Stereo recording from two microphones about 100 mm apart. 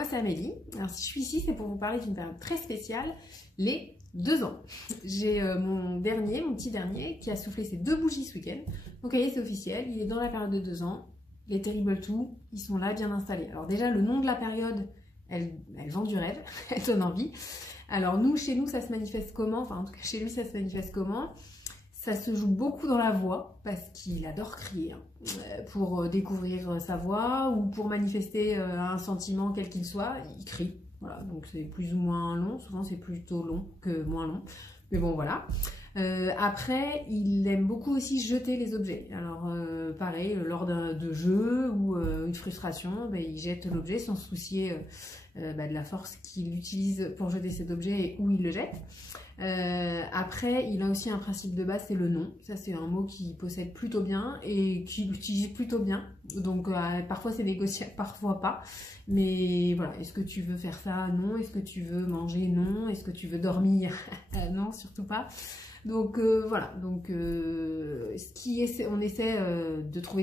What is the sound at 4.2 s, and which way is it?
A woman's voice, 35° left (ahead or behind).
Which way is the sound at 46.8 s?
35° left (ahead or behind).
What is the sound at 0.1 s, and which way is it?
A woman's voice, 30° left (ahead or behind).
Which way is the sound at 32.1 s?
35° left (ahead or behind).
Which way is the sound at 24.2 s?
35° left (ahead or behind).